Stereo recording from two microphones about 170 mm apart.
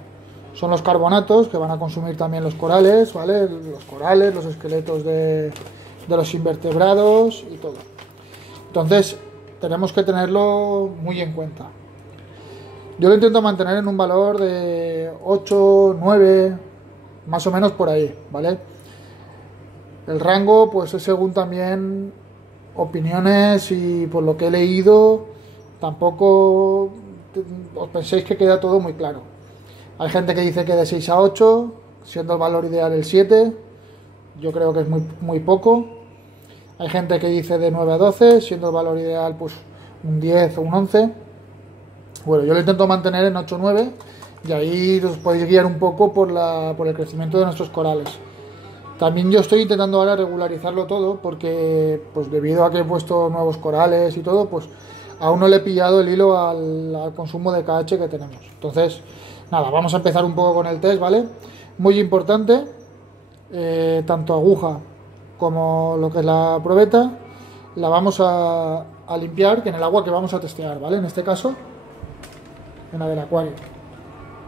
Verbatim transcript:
Son los carbonatos que van a consumir también los corales, ¿vale? Los corales, los esqueletos de, de los invertebrados y todo. Entonces, tenemos que tenerlo muy en cuenta. Yo lo intento mantener en un valor de ocho, nueve, más o menos por ahí, ¿vale? El rango, pues es según también opiniones y por lo que he leído, tampoco os penséis que queda todo muy claro. Hay gente que dice que de seis a ocho, siendo el valor ideal el siete, yo creo que es muy, muy poco. Hay gente que dice de nueve a doce, siendo el valor ideal pues un diez o un once. Bueno, yo lo intento mantener en ocho o nueve y ahí os podéis guiar un poco por, la, por el crecimiento de nuestros corales. También yo estoy intentando ahora regularizarlo todo porque, pues debido a que he puesto nuevos corales y todo, pues aún no le he pillado el hilo al, al consumo de K H que tenemos. Entonces, nada, vamos a empezar un poco con el test, ¿vale? Muy importante, eh, tanto aguja como lo que es la probeta, la vamos a, a limpiar que en el agua que vamos a testear, ¿vale? En este caso, en la del acuario.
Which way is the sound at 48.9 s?
25° right (ahead or behind).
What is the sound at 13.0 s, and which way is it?
Speech, 25° right (ahead or behind).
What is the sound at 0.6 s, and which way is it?
Speech, 35° right (ahead or behind).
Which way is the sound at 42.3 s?
20° right (ahead or behind).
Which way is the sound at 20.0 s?
25° right (ahead or behind).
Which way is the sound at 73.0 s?
10° right (ahead or behind).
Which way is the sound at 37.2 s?
30° right (ahead or behind).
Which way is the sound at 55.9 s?
25° right (ahead or behind).